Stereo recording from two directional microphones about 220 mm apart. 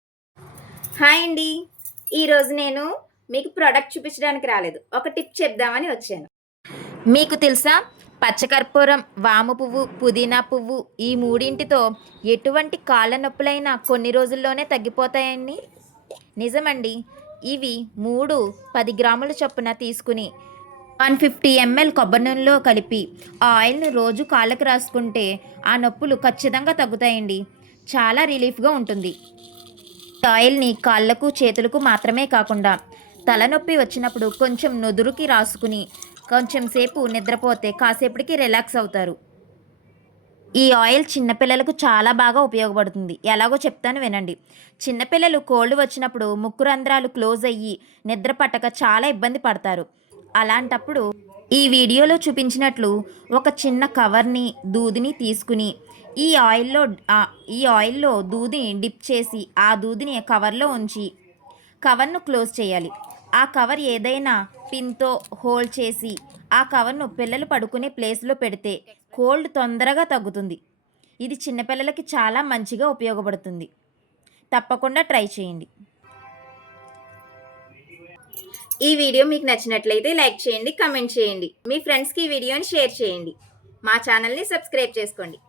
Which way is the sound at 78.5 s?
10° left (ahead or behind).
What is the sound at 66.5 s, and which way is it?
A woman's voice, 35° right (ahead or behind).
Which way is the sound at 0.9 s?
10° left (ahead or behind).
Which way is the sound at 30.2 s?
35° right (ahead or behind).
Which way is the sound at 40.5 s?
35° right (ahead or behind).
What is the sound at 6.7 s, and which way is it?
A woman's voice, 45° right (ahead or behind).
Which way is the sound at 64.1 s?
35° right (ahead or behind).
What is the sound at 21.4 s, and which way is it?
A woman's voice, 40° right (ahead or behind).